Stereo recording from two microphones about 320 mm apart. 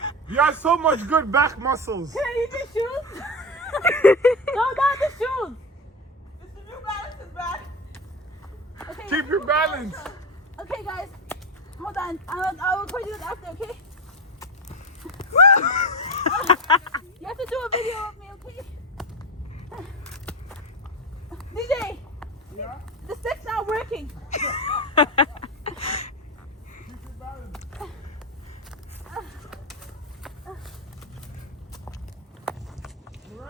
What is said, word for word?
You have so much good back muscles. Can I eat your shoes? No, not the shoes. It's the New Balances back. Okay, keep your balance. Okay, guys. Hold on. I'll, I'll record you after, okay? You have to do a video of me, okay? D J, yeah? The stick's not working.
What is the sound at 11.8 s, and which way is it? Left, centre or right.
Speech, centre.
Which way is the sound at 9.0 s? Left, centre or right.
Centre.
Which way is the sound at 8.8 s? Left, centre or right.
Centre.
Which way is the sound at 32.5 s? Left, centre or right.
Centre.